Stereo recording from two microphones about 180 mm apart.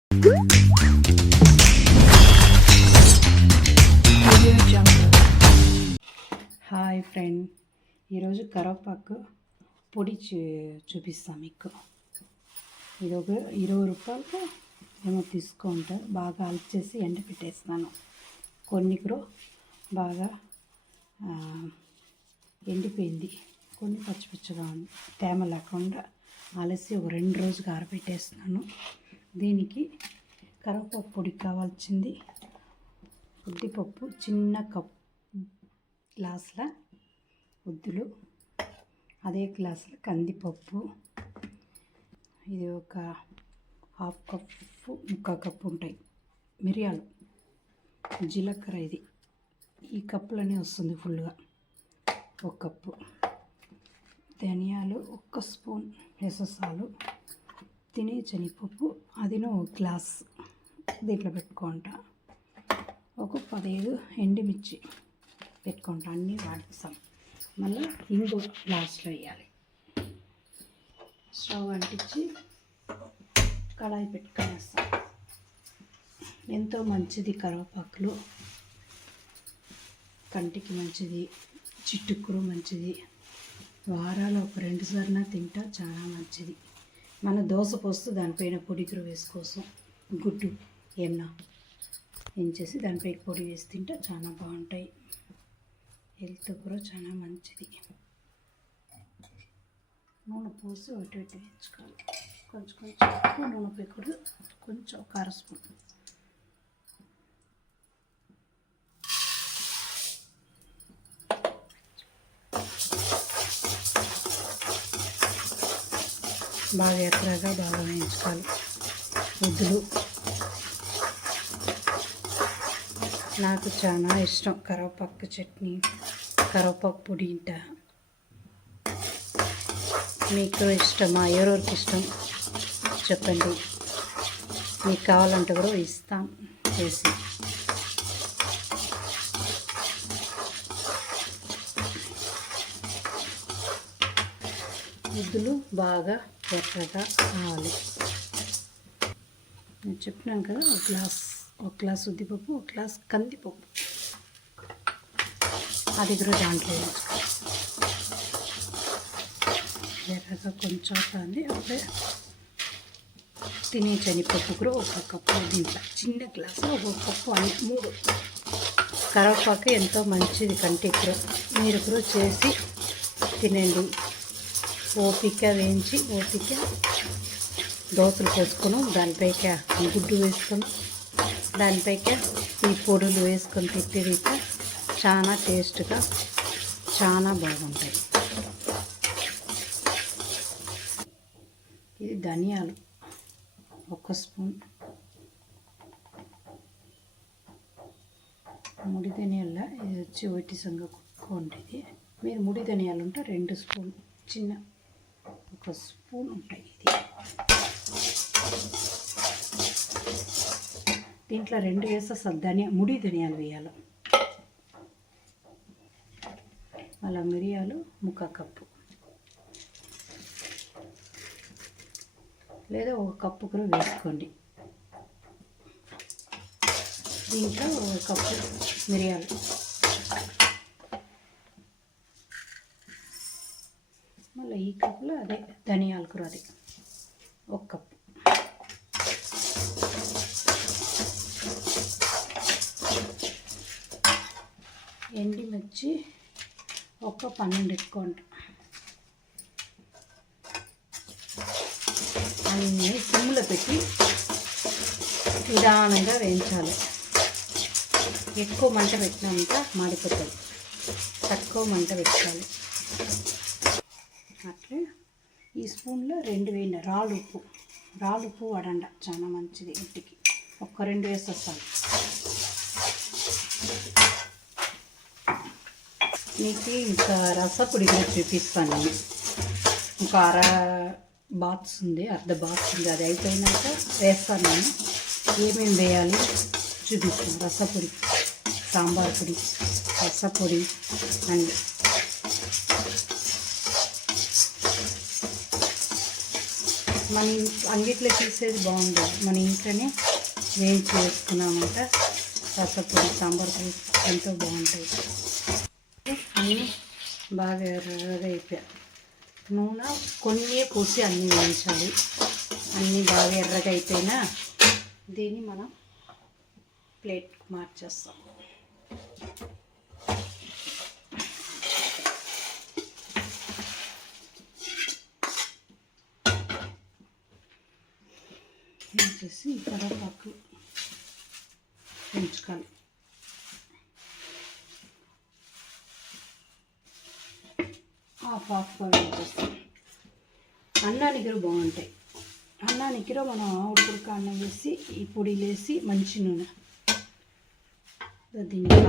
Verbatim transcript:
Hi friend, ఈరోజు కరివేపాకు పొడి చూపిస్తాను మీకు. ఇది ఒక ఇరవై రూపాయలకి ఏమో తీసుకుంటారు. బాగా అల్ప్ చేసి ఎండ పెట్టేస్తాను. కొన్ని కూడా బాగా ఎండిపోయింది, కొన్ని పచ్చి పచ్చిగా ఉంది. తేమ లేకుండా ఆలసి ఒక రెండు రోజులు ఆరబెట్టేస్తున్నాను. దీనికి కరివేపాకు పొడి కావాల్సింది ఉద్దిపప్పు చిన్న కప్ గ్లాసుల ఉద్దులు, అదే గ్లాసుల కందిపప్పు, ఇది ఒక హాఫ్ కప్పు ముక్కా కప్పు ఉంటాయి మిరియాలు, జీలకర్ర ఇది ఈ కప్పులోనే వస్తుంది ఫుల్గా ఒక కప్పు, ధనియాలు ఒక్క స్పూన్ వేసేసాలు, తినే శనగపప్పు అదినో ఒక గ్లాస్ దీంట్లో పెట్టుకుంటా, ఒక పదిహేను ఎండుమిర్చి పెట్టుకుంటా, అన్నీ వాడేస్తాం. మళ్ళీ ఇంగు గ్లాస్లో వేయాలి. స్టవ్ అంటించి కడాయి పెట్టుకొని వేస్తాం. ఎంతో మంచిది కరివేపాకులు, కంటికి మంచిది, చిట్టుకురు మంచిది. వారాలు ఒక రెండు సార్లు తింటా, చాలా మంచిది. మన దోశ పోస్తూ దానిపైన పొడికురు వేసుకోసం గుడ్డు ఏమన్నా ఏం చేసి దానిపై పొడి వేసి తింటా చాలా బాగుంటాయి. హెల్త్ కూడా చాలా మంచిది. నూనె పోసి ఒకటి ఒకటి వేయించుకోవాలి. కొంచెం కొంచెం ఎక్కువ నూనె పోయకూడదు, కొంచెం ఒక అర స్పూన్. బాగా ఎర్రగా బాగా వేయించుకోవాలి ఉద్దులు. నాకు చాలా ఇష్టం కరివేపాకు చట్నీ, కరివేపాకు పొడి ఇంట. మీకు ఇష్టమా? ఎవరెవరికి ఇష్టం చెప్పండి. మీకు కావాలంటే కూడా ఇస్తాం చేసి. ఉద్దులు బాగా ఎర్రగా కావాలి. నేను చెప్పినాను కదా, ఒక గ్లాస్ ఒక గ్లాస్ ఉద్దిపప్పు, ఒక గ్లాస్ కందిపప్పు, అది కూడా దాంట్లో వేయించుకోవాలి. ఎర్రగా కొంచెం కానీ అప్పుడే తినే శనగపప్పు కూడా ఒక కప్పు, దీంట్లో చిన్న గ్లాసులో ఒక కప్పు అని మూడు. కరివేపాకు ఎంతో మంచిది కంటికి కూడా. మీరు కూడా చేసి తినండి. ఓపిక వేయించి ఓపిక దోశలు పోసుకొని దానిపైక గుడ్డు వేసుకొని దానిపైక ఈ పొడులు వేసుకొని తిట్టిరిక చాలా టేస్ట్గా చాలా బాగుంటాయి. ఇది ధనియాలు ఒక స్పూన్, ముడి ధనియాల ఇది వచ్చి ఒకటి సంగ కుక్కుండేది. మీరు ముడి ధనియాలు ఉంటే రెండు స్పూన్, చిన్న ఒక స్పూన్ ఉంటాయి. ఇది దీంట్లో రెండు వేస్తే ధనియా ముడి ధనియాలు వేయాలి. అలా మిరియాలు ముక్క కప్పు లేదా ఒక కప్పు కూడా వేసుకోండి. దీంట్లో ఒక కప్పు మిరియాలు, మళ్ళీ ఈ కప్పులో అదే ధనియాల కూర అది ఒక కప్పు. ఎండిమిర్చి ఒక పన్నెండు ఎక్కువంట. అన్నీ సిమ్లో పెట్టి నిదానంగా వేయించాలి. ఎక్కువ మంట పెట్టినంత మాడిపోతుంది, తక్కువ మంట పెట్టాలి. అట్లే ఈ స్పూన్లో రెండు వేయండి. రాళ్ళు ఉప్పు, రాళ్ళు ఉప్పు వాడండి, చాలా మంచిది ఇంటికి. ఒక్క రెండు వేసేస్తాను. మీకు ఇంకా రసపొడి కూడా చూపిస్తాను నేను. ఇంకా అర బాక్స్ ఉంది, అర్ధ బాక్స్ ఉంది, అది అయిపోయినాక వేస్తాను నేను. ఏమేమి వేయాలి చూపిస్తాను. రసపొడి, సాంబార్ పొడి, రసపొడి అండ్ మన అంగిట్లో తీసేది బాగుండదు, మన ఇంట్లోనే వేయించి వేసుకున్నామంట. రసపొడి, సాంబార్ పొడి ఎంతో బాగుంటాయి. అన్నీ బాగా ఎర్రగా అయిపోయాయి. నూనె కొన్ని పోసి అన్నీ వేయించాలి. అన్నీ బాగా ఎర్రగా అయిపోయినా దీన్ని మనం ప్లేట్ మార్చేస్తాం. వేసేసి కరివేపాకు పెంచుకోవాలి. హాఫ్ హాఫ్గా వేసేస్తాం. అన్నానికి బాగుంటాయి. అన్నానికి మనం ఉడుకుడుక అన్నం వేసి ఈ పొడి వేసి మంచి నూనె దీన్ని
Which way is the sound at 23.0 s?
30° left (ahead or behind).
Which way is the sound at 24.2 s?
30° left (ahead or behind).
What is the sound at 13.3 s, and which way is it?
Speech, 25° left (ahead or behind).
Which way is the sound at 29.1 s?
60° left (ahead or behind).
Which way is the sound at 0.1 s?
Centre (ahead or behind).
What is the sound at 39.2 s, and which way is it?
Speech, 35° left (ahead or behind).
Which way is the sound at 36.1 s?
50° left (ahead or behind).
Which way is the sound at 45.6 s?
30° left (ahead or behind).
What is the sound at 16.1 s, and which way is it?
Speech, 30° left (ahead or behind).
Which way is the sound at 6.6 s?
65° left (ahead or behind).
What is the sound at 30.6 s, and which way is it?
Speech, 40° left (ahead or behind).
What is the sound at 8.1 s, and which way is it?
Speech, 40° left (ahead or behind).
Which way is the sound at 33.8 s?
25° left (ahead or behind).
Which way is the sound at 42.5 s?
30° left (ahead or behind).